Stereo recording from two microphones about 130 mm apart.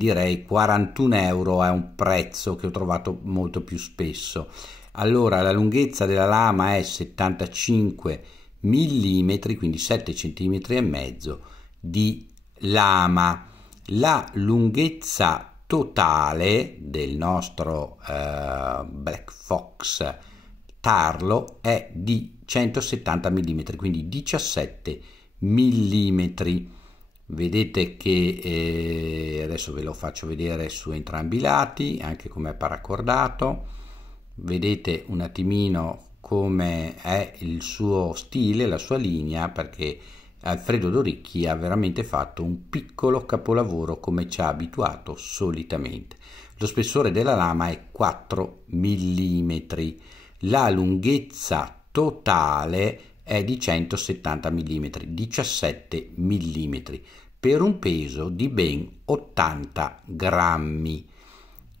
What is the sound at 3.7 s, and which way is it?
Speech, 35° right (ahead or behind).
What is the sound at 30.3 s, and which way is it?
Speech, 5° right (ahead or behind).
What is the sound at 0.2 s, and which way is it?
Speech, centre (ahead or behind).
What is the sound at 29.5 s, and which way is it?
Speech, 35° right (ahead or behind).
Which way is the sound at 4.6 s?
5° right (ahead or behind).